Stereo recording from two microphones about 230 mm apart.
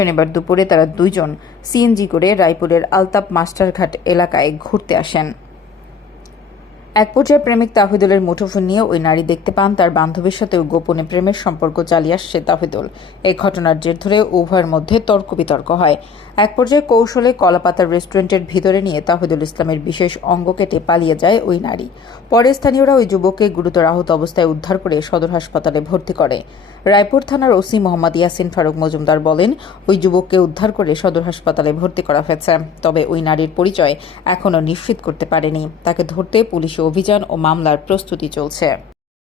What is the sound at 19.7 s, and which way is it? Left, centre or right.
A woman's voice, centre.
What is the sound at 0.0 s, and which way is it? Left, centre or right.
A woman's voice, centre.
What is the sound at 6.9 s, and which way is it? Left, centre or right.
Speech, centre.